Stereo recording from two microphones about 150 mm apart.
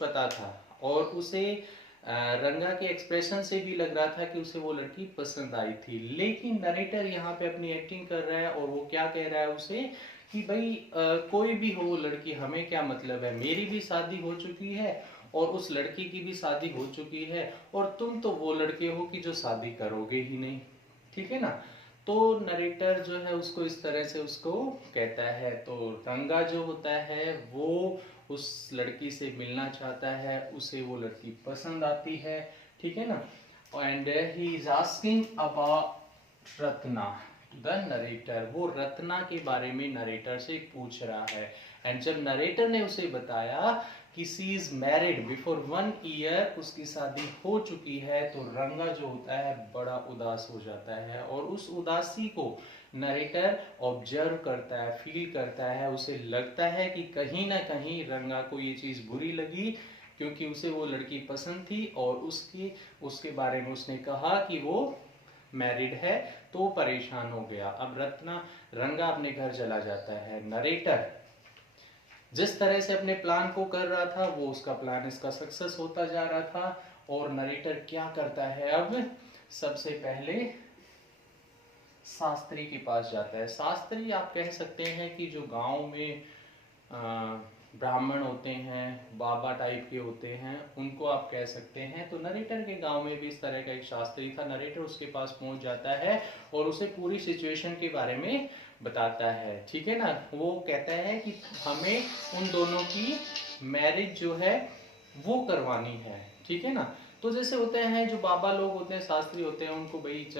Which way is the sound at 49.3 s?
30° left (ahead or behind).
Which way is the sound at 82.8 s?
30° left (ahead or behind).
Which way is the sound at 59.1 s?
25° left (ahead or behind).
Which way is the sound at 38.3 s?
30° left (ahead or behind).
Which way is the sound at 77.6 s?
35° left (ahead or behind).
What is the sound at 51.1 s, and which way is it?
Speech, 30° left (ahead or behind).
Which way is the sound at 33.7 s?
40° left (ahead or behind).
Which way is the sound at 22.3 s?
35° left (ahead or behind).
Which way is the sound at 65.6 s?
35° left (ahead or behind).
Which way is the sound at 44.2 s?
30° left (ahead or behind).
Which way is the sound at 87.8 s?
35° left (ahead or behind).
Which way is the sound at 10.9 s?
30° left (ahead or behind).